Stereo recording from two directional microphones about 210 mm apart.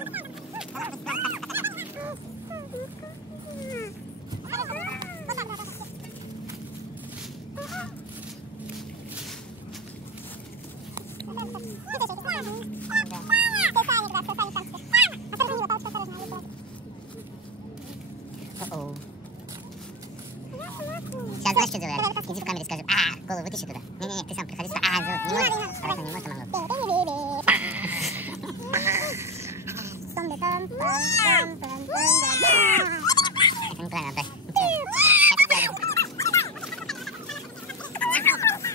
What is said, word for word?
Uh-oh. Сейчас знаешь, что делай? Иди в камере скажи, а, голову вытащи туда. Не-не-не, ты сам приходи сюда. А, зовут, не можешь? Хорошо, не можешь, то могу. Это неправильно, отдай.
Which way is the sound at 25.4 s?
10° right (ahead or behind).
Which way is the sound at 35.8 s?
15° left (ahead or behind).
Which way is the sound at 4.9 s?
15° right (ahead or behind).